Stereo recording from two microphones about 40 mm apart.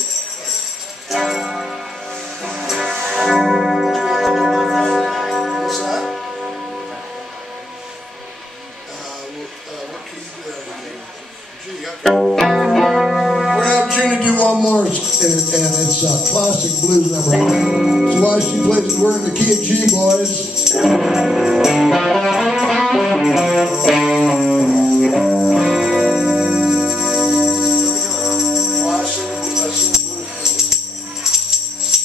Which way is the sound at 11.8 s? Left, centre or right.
Centre.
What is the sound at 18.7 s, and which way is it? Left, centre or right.
Music, right.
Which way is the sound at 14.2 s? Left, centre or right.
Left.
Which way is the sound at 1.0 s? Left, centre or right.
Centre.